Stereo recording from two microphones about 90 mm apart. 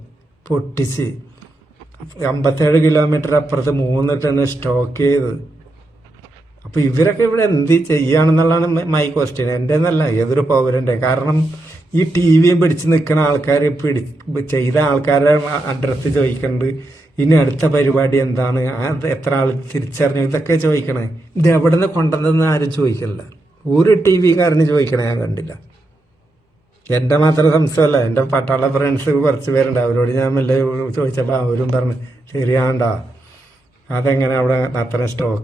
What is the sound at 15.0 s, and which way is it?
Speech, 35° left (ahead or behind).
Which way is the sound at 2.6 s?
30° left (ahead or behind).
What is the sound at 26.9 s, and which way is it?
A man's voice, 35° left (ahead or behind).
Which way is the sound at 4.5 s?
30° left (ahead or behind).